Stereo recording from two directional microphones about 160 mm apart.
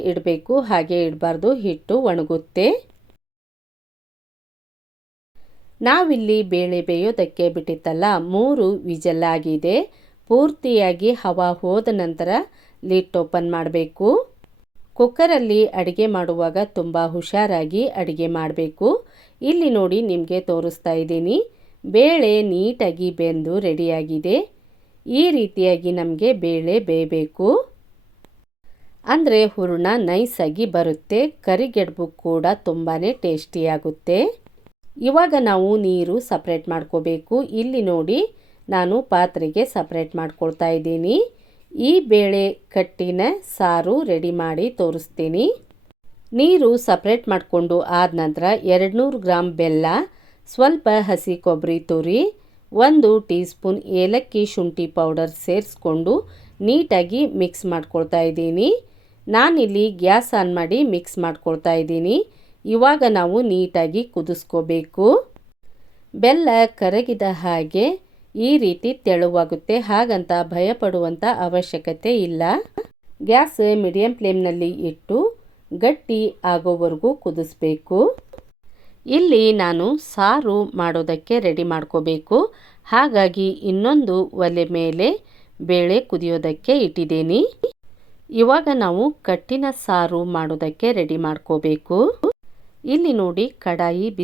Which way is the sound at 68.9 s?
25° left (ahead or behind).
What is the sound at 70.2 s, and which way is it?
Speech, 25° left (ahead or behind).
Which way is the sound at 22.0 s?
5° right (ahead or behind).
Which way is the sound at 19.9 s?
5° right (ahead or behind).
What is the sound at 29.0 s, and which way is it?
A woman's voice, 5° right (ahead or behind).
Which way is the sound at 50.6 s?
Centre (ahead or behind).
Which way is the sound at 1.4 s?
Centre (ahead or behind).